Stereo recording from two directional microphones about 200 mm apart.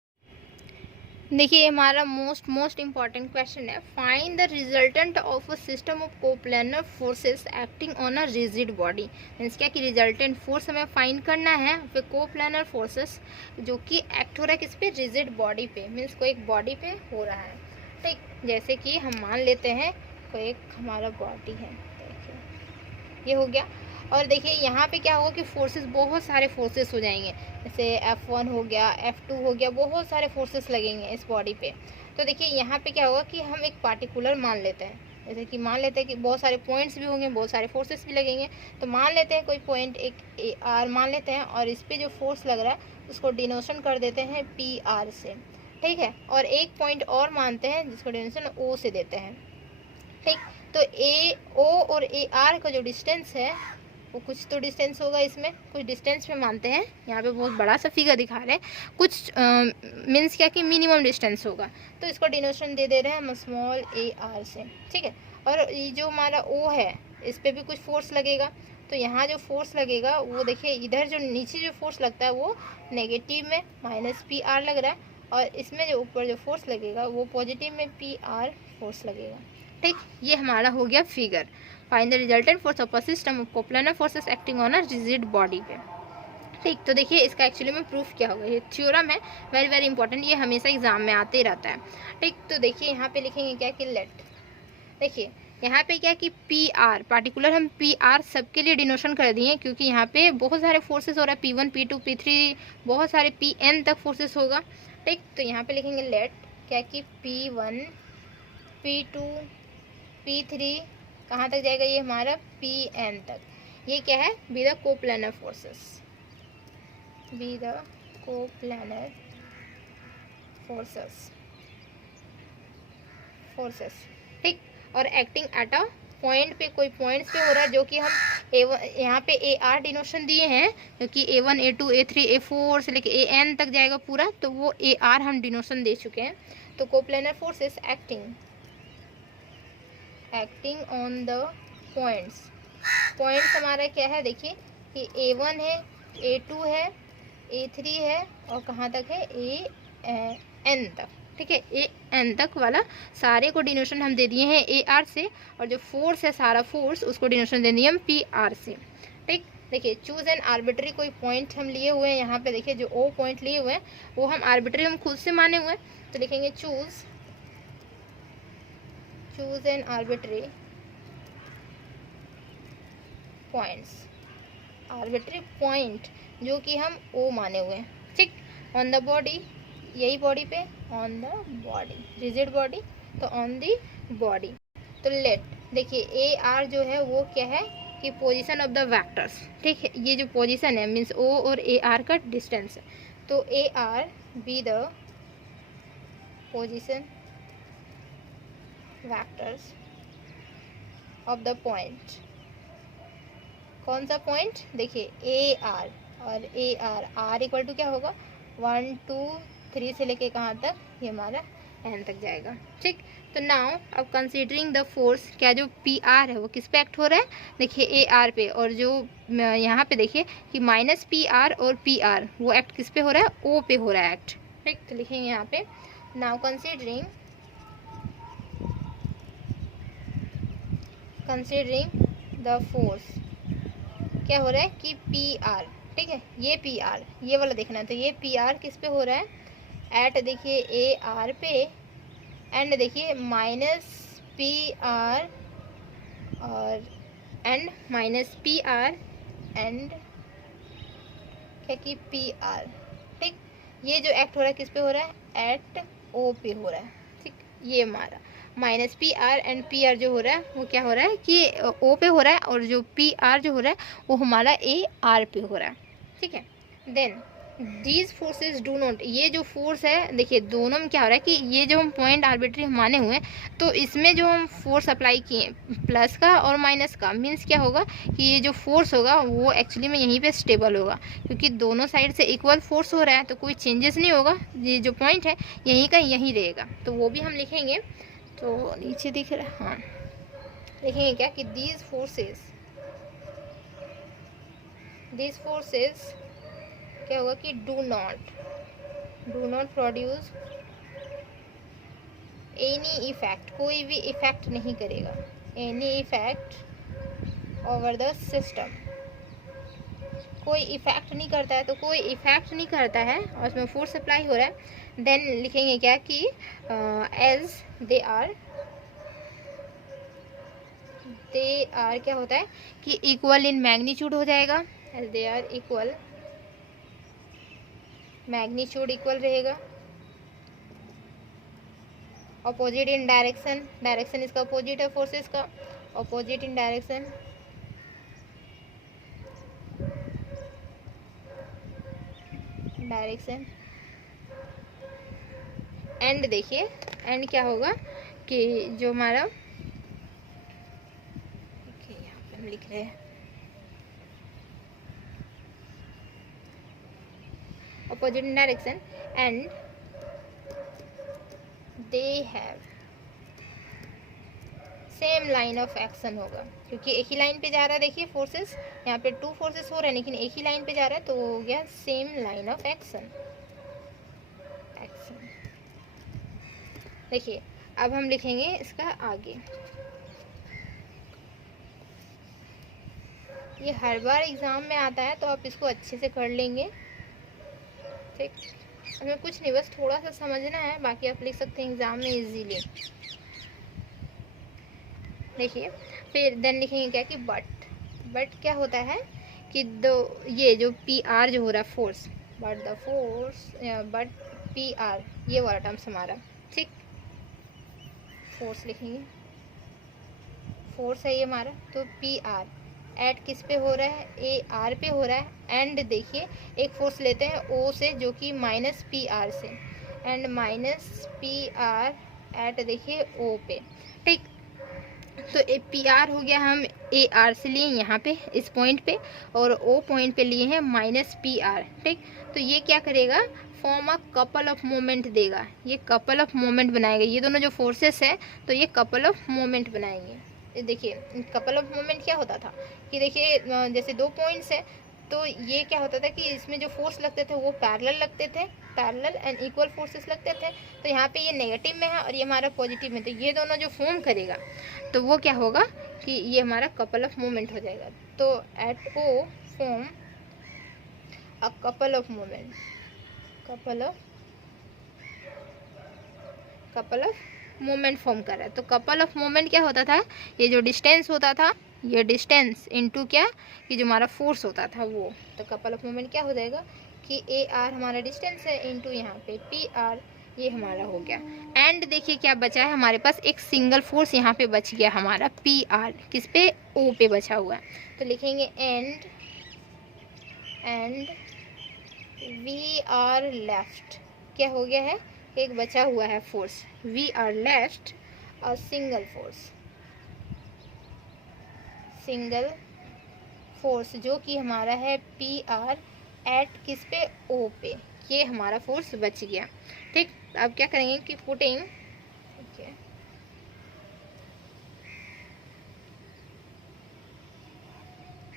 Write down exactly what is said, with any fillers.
देखिए हमारा most most important question है, find the resultant of a system of coplanar forces acting on a rigid body. Means क्या कि resultant force हमें find करना है, फिर कोप्लानर फोर्सेस जो कि एक्ट हो रहा है किस पे, रिजिड बॉडी पे, मीन्स कोई एक बॉडी पे हो रहा है। ठीक, जैसे कि हम मान लेते हैं कोई एक हमारा बॉडी है, देखिए ये हो गया। और देखिए यहाँ पे क्या होगा कि फोर्सेस, बहुत सारे फोर्सेस हो जाएंगे, जैसे एफ वन हो गया, एफ टू हो गया, बहुत सारे फोर्सेस लगेंगे इस बॉडी पे। तो देखिए यहाँ पे क्या होगा कि हम एक पार्टिकुलर मान लेते हैं, जैसे कि मान लेते हैं कि बहुत सारे पॉइंट्स भी होंगे, बहुत सारे फोर्सेस भी लगेंगे। तो मान लेते हैं कोई पॉइंट एक आर मान लेते हैं, और इस पर जो फोर्स लग रहा है उसको डिनोशन कर देते हैं पी आर से। ठीक है, और एक पॉइंट और मानते हैं जिसको डिनोशन ओ से देते हैं। ठीक, तो ए ओ और ए आर का जो डिस्टेंस है वो कुछ तो डिस्टेंस होगा, इसमें कुछ डिस्टेंस पे मानते हैं। यहाँ पे बहुत बड़ा सा फिगर दिखा रहे हैं, कुछ मीन्स क्या कि मिनिमम डिस्टेंस होगा, तो इसको डिनोशन दे दे रहे हैं हम स्मॉल ए आर से। ठीक है, और ये जो हमारा ओ है इस पर भी कुछ फोर्स लगेगा, तो यहाँ जो फोर्स लगेगा वो देखिए इधर जो नीचे जो फोर्स लगता है वो नेगेटिव में माइनस पी आर लग रहा है, और इसमें जो ऊपर जो फोर्स लगेगा वो पॉजिटिव में पी आर फोर्स लगेगा। ठीक, ये हमारा हो गया figure, find the resultant force of a system of coplanar forces acting on a rigid body पे। ठीक, तो देखिए इसका एक्चुअली में प्रूफ क्या होगा, ये थ्योरम है, वेरी वेरी इंपॉर्टेंट, ये हमेशा एग्जाम में आते ही रहता है। ठीक, तो देखिए यहाँ पे लिखेंगे क्या कि लेट, देखिए यहाँ पे क्या कि पी आर पार्टिकुलर हम पी आर सबके लिए डिनोशन कर दिए, क्योंकि यहाँ पे बहुत सारे फोर्सेस हो रहा है, P one P to P three बहुत सारे पी एन तक फोर्सेस होगा। ठीक, तो यहाँ पे लिखेंगे लेट क्या कि P one P to P three कहाँ तक जाएगा, ये हमारा पी एन तक, ये क्या है, be the coplanar forces, be the coplanar forces forces ठीक, और एक्टिंग एट अ पॉइंट पे, कोई पॉइंट्स पे हो रहा है, जो कि हम ए वन यहाँ पे ए आर डिनोशन दिए हैं, क्योंकि ए one A to A three A four से लेके ए एन तक जाएगा पूरा, तो वो ए आर हम डिनोशन दे चुके हैं। तो coplanar forces acting acting on the points, points हमारा क्या है, देखिए कि ए वन है, ए टू है, ए थ्री है, और कहाँ तक है, ए एन तक। ठीक है, ए एन तक वाला सारे को डिनोशन हम दे दिए हैं ए आर से, और जो फोर्स है सारा फोर्स उसको डिनोशन दे दिए हम पी आर से। ठीक, देखिए चूज एन आर्बिट्री, कोई पॉइंट हम लिए हुए हैं यहाँ पे, देखिए जो ओ पॉइंट लिए हुए हैं वो हम आर्बिट्री हम खुद से माने हुए हैं, तो लिखेंगे choose choose an arbitrary points, arbitrary point जो कि हम ओ माने हुए हैं। ठीक, ऑन द बॉडी, यही बॉडी पे, on the body rigid body, तो ऑन द बॉडी। तो लेट देखिए ए आर जो है वो क्या है कि पोजीशन ऑफ द वेक्टर्स। ठीक है, ये जो पोजीशन है मीन्स ओ और ए आर का डिस्टेंस है, तो A R be the position vectors of the point. कौन सा पॉइंट, देखिए ए आर, और A R are equal to क्या होगा, वन टू थ्री से लेके कहाँ तक, ये हमारा एन तक जाएगा। ठीक, तो नाउ अब कंसीडरिंग द फोर्स, क्या जो पी आर है वो किस पे एक्ट हो रहा है, देखिए ए आर पे, और जो यहाँ पे देखिए कि माइनस पी आर और पी आर वो एक्ट किस पे हो रहा है, ओ पे हो रहा है एक्ट। ठीक, तो लिखेंगे यहाँ पे now considering considering the force, क्या हो रहा है कि पी आर, ठीक है ये पी आर, ये वाला देखना है, तो ये पी आर किस पे हो रहा है, एट देखिए ए आर पे, एंड देखिए माइनस पी आर और and minus P R and क्या कि पी आर। ठीक, ये जो एक्ट हो रहा है किस पे हो रहा है, एट ओ पे हो रहा है। ठीक, ये हमारा minus P R and P R जो हो रहा है वो क्या हो रहा है कि ओ पे हो रहा है, और जो पी आर जो हो रहा है वो हमारा ए आर पे हो रहा है। ठीक है। Then these forces do not, ये जो फोर्स है देखिए दोनों में क्या हो रहा है कि ये जो हम पॉइंट आर्बिट्री माने हुए तो इसमें जो हम फोर्स अप्लाई किए प्लस का और माइनस का, मीन्स क्या होगा कि ये जो फोर्स होगा वो एक्चुअली में यहीं पे स्टेबल होगा, क्योंकि दोनों साइड से इक्वल फोर्स हो रहा है तो कोई चेंजेस नहीं होगा, ये जो पॉइंट है यहीं का यहीं रहेगा। तो वो भी हम लिखेंगे, तो नीचे दिख रहा है, हाँ लिखेंगे क्या कि दीज फोर्सेज दीज फोर्सेज क्या होगा कि do not do not produce any effect, कोई भी इफेक्ट नहीं करेगा, any effect over the system, कोई इफेक्ट नहीं करता है, तो कोई इफेक्ट नहीं करता है और उसमें फोर्स अप्लाई हो रहा है। देन लिखेंगे क्या कि as they are they are क्या होता है कि इक्वल इन मैग्नीट्यूड हो जाएगा, as they are equal, magnitude equal रहेगा, अपोजिट इन डायरेक्शन, डायरेक्शन इसका अपोजिट है फोर्सेस का, opposite in direction, direction and देखिए एंड क्या होगा कि जो हमारा यहाँ पे हम लिख रहे हैं opposite in direction and they have same line of action होगा, क्योंकि एक ही लाइन पे जा रहा है। देखिए फोर्सेस यहाँ पे टू फोर्सेस हो रहे हैं लेकिन एक ही लाइन पे जा रहा है, तो हो गया same line of action action देखिए अब हम लिखेंगे इसका आगे, ये हर बार एग्जाम में आता है तो आप इसको अच्छे से कर लेंगे, ठीक। हमें कुछ नहीं बस थोड़ा सा समझना है, बाकी आप लिख सकते हैं एग्जाम में इजीली। देखिए फिर देन लिखेंगे क्या कि बट बट क्या होता है कि दो ये जो पी आर जो हो रहा है force, but the force but P R ये वाला टर्म्स हमारा, ठीक। फोर्स लिखेंगे, फोर्स है ये हमारा, तो पी आर एट किस पे हो रहा है, ए आर पे हो रहा है। एंड देखिए एक फोर्स लेते हैं ओ से जो कि माइनस पी आर से, and minus P R eight देखिए ओ पे, ठीक। तो ए पी आर हो गया हम ए आर से लिए यहाँ पे इस पॉइंट पे, और ओ पॉइंट पे लिए हैं माइनस पी आर, ठीक। तो ये क्या करेगा, form a couple of moment देगा, ये कपल ऑफ मोमेंट बनाएगा, ये दोनों जो फोर्सेस है तो ये कपल ऑफ मोमेंट बनाएंगे। देखिए कपल ऑफ मोमेंट क्या होता था कि देखिए जैसे दो पॉइंट्स है तो ये क्या होता था कि इसमें जो फोर्स लगते थे वो पैरेलल लगते थे, पैरेलल एंड इक्वल फोर्सेस लगते थे। तो यहाँ पे ये नेगेटिव में है और ये हमारा पॉजिटिव में, तो ये दोनों जो फॉर्म करेगा तो वो क्या होगा कि ये हमारा कपल ऑफ मोमेंट हो जाएगा। तो eight O form a couple of moment, couple of couple of moment form कर रहा है। तो कपल ऑफ मोमेंट क्या होता था, ये जो डिस्टेंस होता था ये डिस्टेंस इनटू क्या कि जो हमारा फोर्स होता था वो, तो कपल ऑफ मोमेंट क्या हो जाएगा कि ए आर हमारा डिस्टेंस है इनटू यहाँ पे पी आर, ये हमारा हो गया। एंड देखिए क्या बचा है हमारे पास, एक सिंगल फोर्स यहाँ पे बच गया हमारा पी आर, किस पे, ओ पे बचा हुआ है। तो लिखेंगे and and we are left, क्या हो गया है, एक बचा हुआ है force, we are left a single force, single force जो कि हमारा है पी आर एट किस पे, ओ पे, ये हमारा फोर्स बच गया, ठीक। अब क्या करेंगे कि पुटिंग, ठीक है,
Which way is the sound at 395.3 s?
55° right (ahead or behind).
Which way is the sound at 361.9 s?
45° right (ahead or behind).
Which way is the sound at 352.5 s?
45° right (ahead or behind).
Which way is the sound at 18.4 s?
50° right (ahead or behind).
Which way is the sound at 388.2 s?
45° right (ahead or behind).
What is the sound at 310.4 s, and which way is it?
A woman's voice, 30° right (ahead or behind).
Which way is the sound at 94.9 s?
45° right (ahead or behind).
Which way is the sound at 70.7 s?
40° right (ahead or behind).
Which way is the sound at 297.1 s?
40° right (ahead or behind).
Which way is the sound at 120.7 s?
40° right (ahead or behind).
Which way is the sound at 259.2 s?
45° right (ahead or behind).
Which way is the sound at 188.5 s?
50° right (ahead or behind).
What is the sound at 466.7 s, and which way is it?
A woman's voice, 45° right (ahead or behind).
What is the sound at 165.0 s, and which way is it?
A child's voice, 50° right (ahead or behind).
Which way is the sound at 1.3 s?
35° right (ahead or behind).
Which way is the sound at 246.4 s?
35° right (ahead or behind).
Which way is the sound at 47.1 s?
40° right (ahead or behind).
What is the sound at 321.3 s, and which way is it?
A woman's voice, 40° right (ahead or behind).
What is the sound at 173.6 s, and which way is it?
Speech, 40° right (ahead or behind).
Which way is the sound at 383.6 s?
40° right (ahead or behind).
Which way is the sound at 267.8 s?
45° right (ahead or behind).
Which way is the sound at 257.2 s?
50° right (ahead or behind).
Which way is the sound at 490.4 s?
40° right (ahead or behind).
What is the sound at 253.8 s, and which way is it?
A woman's voice, 40° right (ahead or behind).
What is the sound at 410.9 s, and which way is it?
A woman's voice, 40° right (ahead or behind).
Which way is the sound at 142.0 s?
40° right (ahead or behind).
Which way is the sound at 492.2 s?
35° right (ahead or behind).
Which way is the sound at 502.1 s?
35° right (ahead or behind).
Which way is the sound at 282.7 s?
50° right (ahead or behind).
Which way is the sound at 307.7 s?
35° right (ahead or behind).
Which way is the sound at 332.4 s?
40° right (ahead or behind).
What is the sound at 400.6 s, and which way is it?
A woman's voice, 45° right (ahead or behind).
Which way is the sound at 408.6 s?
40° right (ahead or behind).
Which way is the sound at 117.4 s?
40° right (ahead or behind).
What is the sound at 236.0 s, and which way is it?
A woman's voice, 45° right (ahead or behind).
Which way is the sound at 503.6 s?
35° right (ahead or behind).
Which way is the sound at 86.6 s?
50° right (ahead or behind).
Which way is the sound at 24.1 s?
40° right (ahead or behind).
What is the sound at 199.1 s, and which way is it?
A woman's voice, 40° right (ahead or behind).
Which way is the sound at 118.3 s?
40° right (ahead or behind).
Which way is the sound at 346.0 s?
45° right (ahead or behind).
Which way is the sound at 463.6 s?
40° right (ahead or behind).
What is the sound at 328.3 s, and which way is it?
A woman's voice, 40° right (ahead or behind).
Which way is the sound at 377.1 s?
50° right (ahead or behind).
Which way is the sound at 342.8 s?
35° right (ahead or behind).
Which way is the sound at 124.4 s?
50° right (ahead or behind).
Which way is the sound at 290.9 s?
50° right (ahead or behind).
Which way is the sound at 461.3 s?
40° right (ahead or behind).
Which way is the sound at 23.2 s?
35° right (ahead or behind).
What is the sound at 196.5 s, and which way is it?
A woman's voice, 40° right (ahead or behind).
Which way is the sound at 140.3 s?
35° right (ahead or behind).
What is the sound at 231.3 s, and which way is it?
A woman's voice, 45° right (ahead or behind).